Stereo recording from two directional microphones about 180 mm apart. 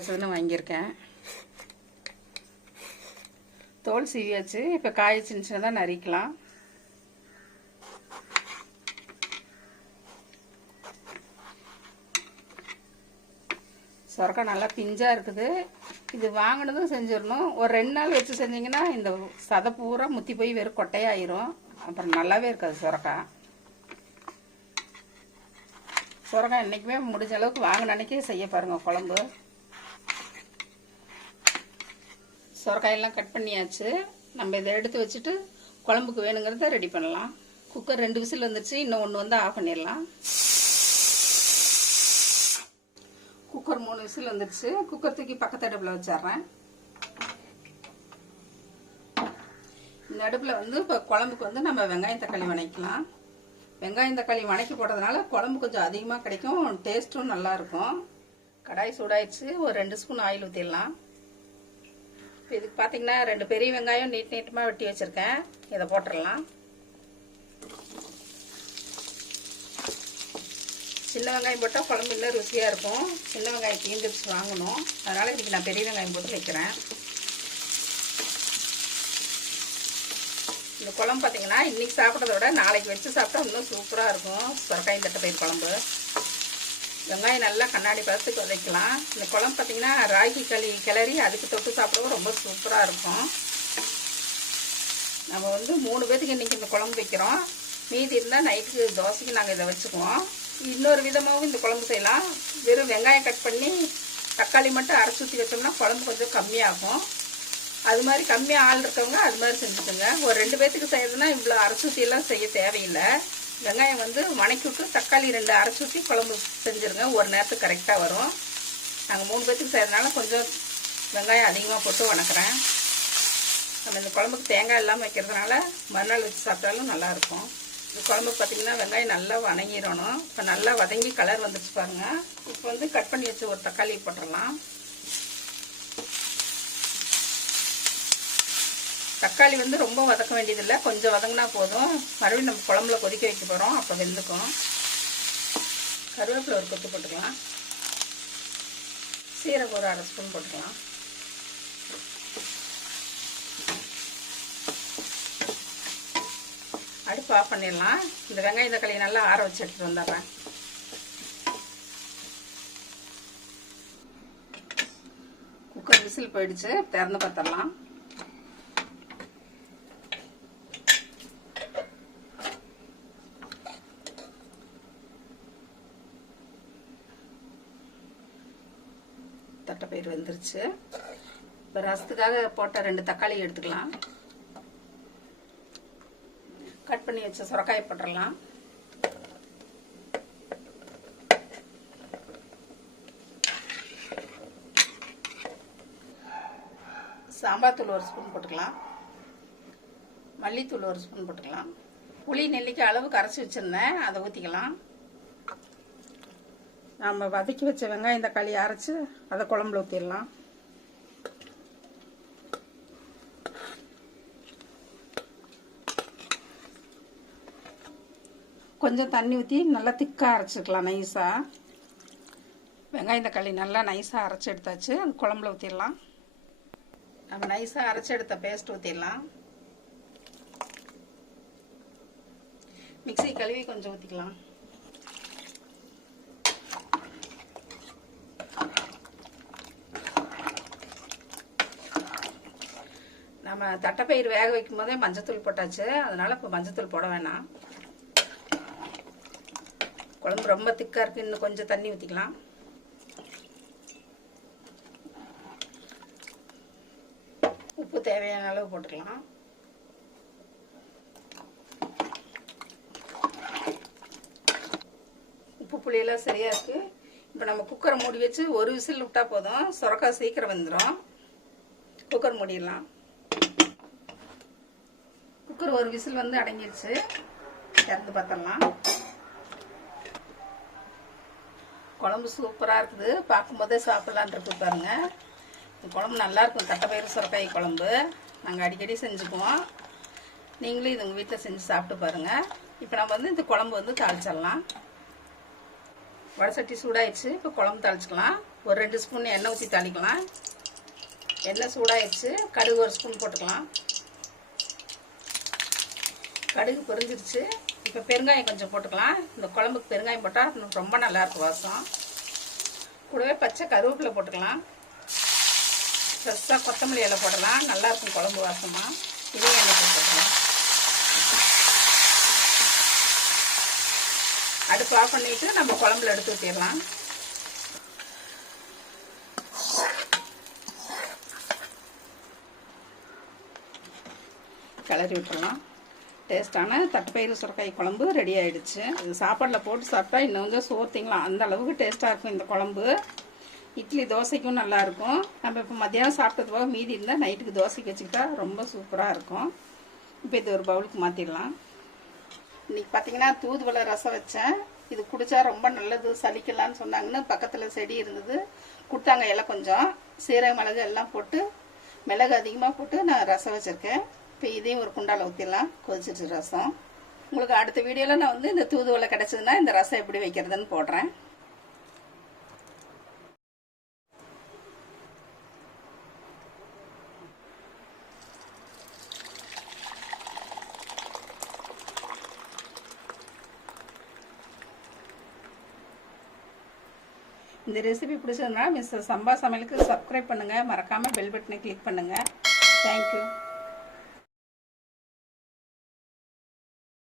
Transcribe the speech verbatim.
வாங்கியிருக்கேன். தோல் சீவியாச்சு. இப்போ காயை சின்ன சின்னதாக நறுக்கலாம். சொரக்காய் நல்லா பிஞ்சாக இருக்குது. இது வாங்கினதும் செஞ்சிடணும். ஒரு ரெண்டு நாள் வச்சு செஞ்சிங்கன்னா இந்த சதை பூரா முத்தி போய் வெறும் கொட்டையாயிரும். அப்புறம் நல்லாவே இருக்காது சொரக்காய். சொரக்காய் என்றைக்குமே முடிஞ்ச அளவுக்கு வாங்கின அன்னைக்கே செய்ய பாருங்கள் குழம்பு. சொரக்காயெல்லாம் கட் பண்ணியாச்சு. நம்ம இதை எடுத்து வச்சுட்டு குழம்புக்கு வேணுங்கிறத ரெடி பண்ணலாம். குக்கர் ரெண்டு விசில் வந்துச்சு. இன்னும் ஒன்று வந்து ஆஃப் பண்ணிடலாம். குக்கர் மூணு விசில் வந்துடுச்சு. குக்கர் தூக்கி பக்கத்து அடுப்பில் வச்சிட்றேன். இந்த அடுப்பில் வந்து இப்போ குழம்புக்கு வந்து நம்ம வெங்காயம் தக்காளி வணக்கலாம். வெங்காயம் தக்காளி வணக்கி போட்டதுனால குழம்பு கொஞ்சம் அதிகமாக கிடைக்கும், டேஸ்ட்டும் நல்லாயிருக்கும். கடாய் சூடாயிடுச்சு. ஒரு ரெண்டு ஸ்பூன் ஆயில் ஊற்றிடலாம். இப்போ இதுக்கு பார்த்தீங்கன்னா ரெண்டு பெரிய வெங்காயம் நீட் நீட்டமாக வெட்டி வச்சுருக்கேன். இதை போட்டுடலாம். சின்ன வெங்காயம் போட்டால் குழம்பு இன்னும் ருசியாக இருக்கும். சின்ன வெங்காயம் தீந்துச்சு வாங்கணும். அதனால் இன்றைக்கி நான் பெரிய வெங்காயம் போட்டு வைக்கிறேன். இந்த குழம்பு பார்த்தீங்கன்னா இன்றைக்கி சாப்பிட்றத விட நாளைக்கு வச்சு சாப்பிட்டா இன்னும் சூப்பராக இருக்கும். சொரக்காய் தட்டைப்பயிர் குழம்பு. வெங்காயம் நல்லா கண்ணாடி பதத்துக்கு வதக்கலாம். இந்த குழம்பு பார்த்தீங்கன்னா ராகி களி கிளறி அதுக்கு தொட்டு சாப்பிடவும் ரொம்ப சூப்பராக இருக்கும். நம்ம வந்து மூணு பேத்துக்கு இன்றைக்கி இந்த குழம்பு வைக்கிறோம். மீதி இருந்தால் நைட்டுக்கு தோசைக்கு நாங்கள் இதை வச்சுக்குவோம். இன்னொரு விதமாகவும் இந்த குழம்பு செய்யலாம். வெறும் வெங்காயம் கட் பண்ணி தக்காளி மட்டும் அரைச்சி ஊற்றி வச்சோம்னா குழம்பு கொஞ்சம் கம்மியாகும். அது மாதிரி கம்மியாக ஆள் இருக்கவங்க அது மாதிரி செஞ்சுக்கோங்க. ஒரு ரெண்டு பேத்துக்கு செய்யறதுன்னா இவ்வளோ அரைச்சி ஊற்றியெல்லாம் செய்ய தேவையில்லை. வெங்காயம் வந்து வணக்கி விட்டு தக்காளி ரெண்டு அரைச்சி ஊற்றி குழம்பு செஞ்சுருங்க. ஒரு நேரத்துக்கு கரெக்டாக வரும். நாங்கள் மூணு பேத்துக்கு செய்யறதுனால கொஞ்சம் வெங்காயம் அதிகமாக போட்டு வணக்கிறேன். நம்ம இந்த குழம்புக்கு தேங்காய் இல்லாமல் வைக்கிறதுனால மறுநாள் வச்சு சாப்பிட்டாலும் நல்லாயிருக்கும். இந்த குழம்பு பார்த்திங்கன்னா வெங்காயம் நல்லா வணங்கிடணும். இப்போ நல்லா வதங்கி கலர் வந்துச்சு பாருங்கள். இப்போ வந்து கட் பண்ணி வச்சு ஒரு தக்காளி போட்டுடலாம். தக்காளி வந்து ரொம்ப வதக்க வேண்டியதில்லை, கொஞ்சம் வதங்கினா போதும். மறுபடியும் நம்ம குழம்புல கொதிக்க வைக்க போகிறோம், அப்போ வெந்துக்கும். கருவேப்பிலை ஒரு கொத்து போட்டுக்கலாம். சீரகம் ஒரு அரை ஸ்பூன் போட்டுக்கலாம். அடுப்பு ஆஃப் பண்ணிடலாம். இந்த வெங்காய தக்காளி நல்லா ஆற வச்சு எடுத்துட்டு வந்துடுறேன். குக்கர் விசில் போயிடுச்சு. திறந்து பார்த்துடலாம். தட்டைப்பயிர் வந்துருச்சு. இப்போ ரசத்துக்காக போட்ட ரெண்டு தக்காளி எடுத்துக்கலாம். கட் பண்ணி வச்ச சொரக்காயை போட்டுடலாம். சாம்பார் தூள் ஒரு ஸ்பூன் போட்டுக்கலாம். மல்லித்தூள் ஒரு ஸ்பூன் போட்டுக்கலாம். புளி நெல்லிக்காய் அளவு கரைச்சி வச்சிருந்தேன், அதை ஊற்றிக்கலாம். நம்ம வதக்கி வச்ச வெங்காயம் தக்காளி அரைச்சி அதை குழம்புல ஊற்றிடலாம். கொஞ்சம் தண்ணி ஊற்றி நல்லா திக்காக அரைச்சிக்கலாம் நைஸாக. வெங்காயம் தக்காளி நல்லா நைஸாக அரைச்சி எடுத்தாச்சு. அது குழம்புல ஊற்றிடலாம். நம்ம நைஸாக அரைச்சி எடுத்த பேஸ்ட் ஊற்றிடலாம். மிக்ஸி கழுவி கொஞ்சம் ஊற்றிக்கலாம். நம்ம தட்டைப்பயிறு வேக வைக்கும் போதே மஞ்சத்தூள் போட்டாச்சு. அதனால இப்போ மஞ்சத்தூள் போட வேணாம். குழம்பு ரொம்ப திக்காக இருக்குது. இன்னும் கொஞ்சம் தண்ணி ஊற்றிக்கலாம். உப்பு தேவையான அளவு போட்டுக்கலாம். உப்பு புளியெல்லாம் சரியாக இருக்குது. இப்போ நம்ம குக்கரை மூடி வச்சு ஒரு விசில் விட்டால் போதும். சுரக்காய் சீக்கிரம் வந்துடும். குக்கர் மூடிடலாம். குக்கர் ஒரு விசில் வந்து அடங்கிடுச்சு. திறந்து பார்த்துடலாம். குழம்பு சூப்பராக இருக்குது. பார்க்கும்போதே சாப்பிட்லான் இருக்கு பாருங்க. குழம்பு நல்லாயிருக்கும். தட்டைப்பயிறு சுரக்காய் குழம்பு நாங்கள் அடிக்கடி செஞ்சுக்குவோம். நீங்களும் இது உங்கள் வீட்டில் செஞ்சு சாப்பிட்டு பாருங்கள். இப்போ நம்ம வந்து இந்த குழம்பு வந்து தாளிச்சிடலாம். வடை சட்டி சூடாயிடுச்சு. இப்போ குழம்பு தாளிச்சிக்கலாம். ஒரு ரெண்டு ஸ்பூன் எண்ணெய் ஊற்றி தாளிக்கலாம். எண்ணெய் சூடாயிடுச்சு. கடுகு ஒரு ஸ்பூன் போட்டுக்கலாம். கடுகு பொரிஞ்சிருச்சு. இப்போ பெருங்காயம் கொஞ்சம் போட்டுக்கலாம். இந்த குழம்புக்கு பெருங்காயம் போட்டால் ரொம்ப நல்லாயிருக்கும் வாசம். கூடவே பச்சை கருவேப்பிலை போட்டுக்கலாம். ஃப்ரெஷ்ஷாக கொத்தமல்லி இலை போடலாம். நல்லாயிருக்கும் குழம்பு வாசமாக. இதையும் எண்ணெய் போட்டுக்கலாம். அடுப்பு ஆஃப் பண்ணிவிட்டு நம்ம குழம்புல எடுத்து ஊற்றிடலாம். கிளறி விட்டுடலாம். டேஸ்டான தட்டைப்பயிறு சுரக்காய் குழம்பு ரெடி ஆகிடுச்சு. இது சாப்பாட்டில் போட்டு சாப்பிட்டா இன்னும் கொஞ்சம் சோர்த்திங்களாம். அந்த அளவுக்கு டேஸ்ட்டாக இருக்கும் இந்த குழம்பு. இட்லி தோசைக்கும் நல்லாயிருக்கும். நம்ம இப்போ மத்தியானம் சாப்பிட்டது போக மீதி இருந்தால் நைட்டுக்கு தோசைக்கு வச்சுக்கிட்டா ரொம்ப சூப்பராக இருக்கும். இப்போ இது ஒரு பவுலுக்கு மாற்றிடலாம். இன்றைக்கி பார்த்தீங்கன்னா தூதுவளை ரசம் வச்சேன். இது குடித்தா ரொம்ப நல்லது, சளிக்கலான்னு சொன்னாங்கன்னு பக்கத்தில் செடி இருந்தது கொடுத்தாங்க. எல்லாம் கொஞ்சம் சீரக மிளகு எல்லாம் போட்டு மிளகு அதிகமாக போட்டு நான் ரசம் வச்சுருக்கேன். இப்போ இதையும் ஒரு குண்டால ஊற்றிடலாம். கொதிச்சிட்டு ரசம். உங்களுக்கு அடுத்த வீடியோவில் நான் வந்து இந்த தூதுவளை கிடச்சதுன்னா இந்த ரசம் எப்படி வைக்கிறதுன்னு போடுறேன். இந்த ரெசிபி பிடிச்சதுன்னா மிஸ்டர் சம்பா சமையலுக்கு சப்ஸ்கிரைப் பண்ணுங்கள். மறக்காமல் பெல் பட்டனை கிளிக் பண்ணுங்கள். தேங்க்யூ.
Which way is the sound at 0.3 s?
60° right (ahead or behind).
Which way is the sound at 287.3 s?
55° left (ahead or behind).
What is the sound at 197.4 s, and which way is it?
A woman's voice, 60° left (ahead or behind).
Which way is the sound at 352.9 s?
50° left (ahead or behind).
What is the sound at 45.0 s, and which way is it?
Speech, 45° left (ahead or behind).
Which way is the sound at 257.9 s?
60° left (ahead or behind).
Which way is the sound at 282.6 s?
60° left (ahead or behind).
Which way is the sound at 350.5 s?
35° left (ahead or behind).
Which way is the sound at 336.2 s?
40° left (ahead or behind).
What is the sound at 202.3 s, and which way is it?
A woman's voice, 60° left (ahead or behind).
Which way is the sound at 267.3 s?
65° left (ahead or behind).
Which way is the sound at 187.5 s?
60° left (ahead or behind).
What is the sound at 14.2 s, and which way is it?
Speech, 55° right (ahead or behind).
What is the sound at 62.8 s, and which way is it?
A woman's voice, 60° left (ahead or behind).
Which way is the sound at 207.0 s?
20° left (ahead or behind).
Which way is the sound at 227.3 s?
65° left (ahead or behind).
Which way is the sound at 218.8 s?
25° left (ahead or behind).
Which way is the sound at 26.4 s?
60° right (ahead or behind).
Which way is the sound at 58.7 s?
60° left (ahead or behind).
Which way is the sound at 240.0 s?
10° right (ahead or behind).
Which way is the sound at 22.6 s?
55° right (ahead or behind).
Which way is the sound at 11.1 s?
15° left (ahead or behind).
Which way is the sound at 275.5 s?
50° left (ahead or behind).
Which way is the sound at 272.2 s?
60° left (ahead or behind).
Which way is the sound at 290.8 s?
55° left (ahead or behind).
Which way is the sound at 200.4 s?
60° left (ahead or behind).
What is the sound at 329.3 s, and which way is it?
Filing, 15° right (ahead or behind).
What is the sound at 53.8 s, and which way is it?
A woman's voice, 50° left (ahead or behind).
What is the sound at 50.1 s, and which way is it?
A woman's voice, 40° left (ahead or behind).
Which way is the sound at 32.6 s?
35° right (ahead or behind).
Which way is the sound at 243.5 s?
65° left (ahead or behind).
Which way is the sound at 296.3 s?
65° left (ahead or behind).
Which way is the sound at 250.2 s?
60° left (ahead or behind).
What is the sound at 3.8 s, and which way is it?
A woman's voice, 55° right (ahead or behind).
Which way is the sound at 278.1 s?
50° left (ahead or behind).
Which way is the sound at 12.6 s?
15° left (ahead or behind).